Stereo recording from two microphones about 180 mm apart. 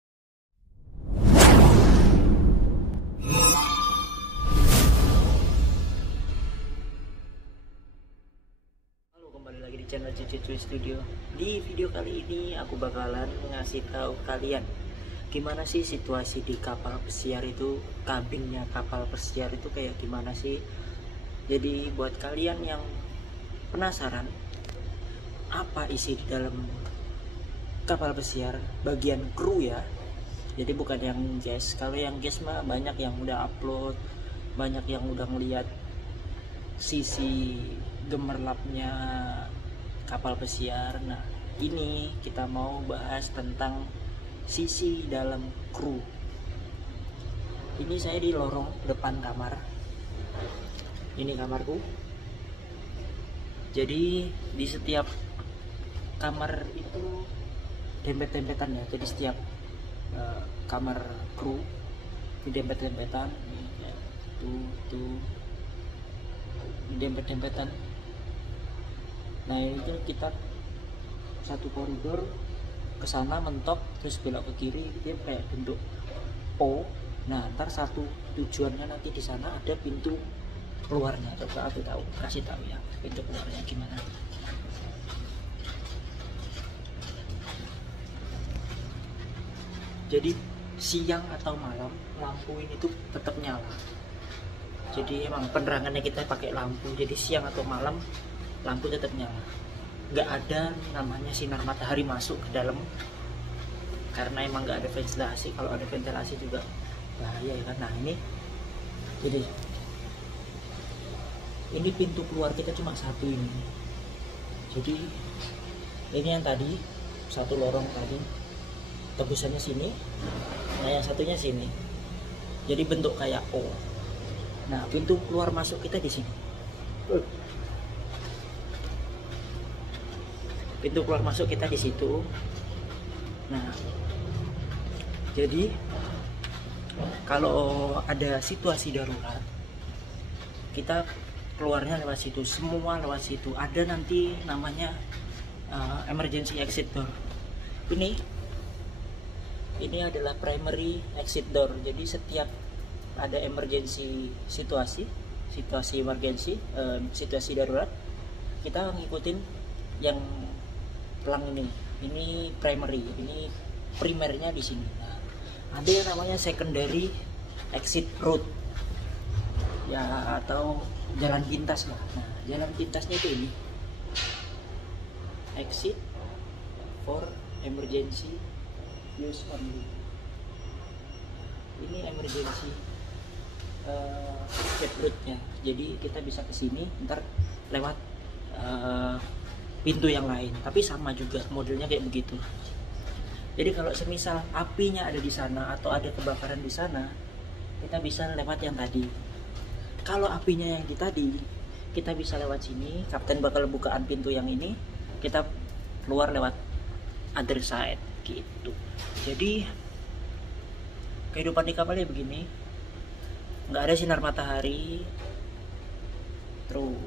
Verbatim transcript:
Channel Cucu Cuy Studio. Di video kali ini aku bakalan ngasih tahu kalian gimana sih situasi di kapal pesiar itu, kabinnya kapal pesiar itu kayak gimana sih. Jadi buat kalian yang penasaran apa isi di dalam kapal pesiar bagian kru ya, jadi bukan yang guys. Kalau yang guys mah banyak yang udah upload, banyak yang udah ngeliat sisi gemerlapnya kapal pesiar. Nah, ini kita mau bahas tentang sisi dalam kru. Ini saya di lorong depan kamar. Ini kamarku. Jadi di setiap kamar itu dempet-dempetan ya. Jadi setiap uh, kamar kru di dempet-dempetan. Tuh, tuh, dempet-dempetan. Nah ini kita satu koridor ke sana mentok terus belok ke kiri, dia kayak bentuk O. Nah ntar satu tujuannya nanti di sana ada pintu keluarnya. Coba aku tahu kasih tahu ya pintu keluarnya gimana. Jadi siang atau malam lampu ini tuh tetap nyala. Jadi emang penerangannya kita pakai lampu. Jadi siang atau malam lampu tetap nyala, nggak ada namanya sinar matahari masuk ke dalam karena emang nggak ada ventilasi. Kalau ada ventilasi juga bahaya ya kan. Nah ini jadi ini pintu keluar kita cuma satu ini. Jadi ini yang tadi satu lorong tadi tebusannya sini, nah yang satunya sini, jadi bentuk kayak O. Nah pintu keluar masuk kita di sini. Pintu keluar masuk kita di situ. Nah, jadi kalau ada situasi darurat, kita keluarnya lewat situ, semua lewat situ. Ada nanti namanya uh, emergency exit door. Ini, ini adalah primary exit door. Jadi setiap ada emergency situasi, situasi emergency, uh, situasi darurat, kita ngikutin yang pelang ini, ini primary, ini primernya di sini. Nah, ada yang namanya secondary exit route, ya atau jalan pintas lah. Nah, jalan pintasnya itu ini, exit for emergency use only. Ini emergency uh, exit route-nya. Jadi kita bisa ke sini, ntar lewat uh, pintu yang lain, tapi sama juga modelnya kayak begitu. Jadi kalau semisal apinya ada di sana atau ada kebakaran di sana, kita bisa lewat yang tadi. Kalau apinya yang di tadi, kita bisa lewat sini. Kapten bakal bukaan pintu yang ini, kita keluar lewat other side gitu. Jadi kehidupan di kapalnya begini, nggak ada sinar matahari terus.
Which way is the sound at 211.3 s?
10° left (ahead or behind).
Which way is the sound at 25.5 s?
10° left (ahead or behind).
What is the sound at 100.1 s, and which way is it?
Speech, centre (ahead or behind).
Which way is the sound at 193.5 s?
10° left (ahead or behind).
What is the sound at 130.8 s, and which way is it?
A man's voice, 5° left (ahead or behind).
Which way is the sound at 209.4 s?
5° left (ahead or behind).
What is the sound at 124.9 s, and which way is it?
Speech, 15° right (ahead or behind).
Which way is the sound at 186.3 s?
15° left (ahead or behind).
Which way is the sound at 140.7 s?
10° left (ahead or behind).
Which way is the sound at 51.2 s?
10° right (ahead or behind).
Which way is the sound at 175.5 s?
35° left (ahead or behind).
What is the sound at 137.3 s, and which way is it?
A man's voice, 5° left (ahead or behind).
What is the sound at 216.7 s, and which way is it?
A man's voice, 15° left (ahead or behind).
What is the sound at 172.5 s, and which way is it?
Speech, 30° left (ahead or behind).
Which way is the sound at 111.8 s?
20° left (ahead or behind).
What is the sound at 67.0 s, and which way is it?
A man's voice, 25° left (ahead or behind).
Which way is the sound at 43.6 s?
10° left (ahead or behind).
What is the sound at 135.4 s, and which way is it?
A man's voice, 10° left (ahead or behind).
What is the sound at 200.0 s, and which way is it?
A man's voice, 5° left (ahead or behind).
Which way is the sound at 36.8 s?
15° left (ahead or behind).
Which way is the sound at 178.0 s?
35° left (ahead or behind).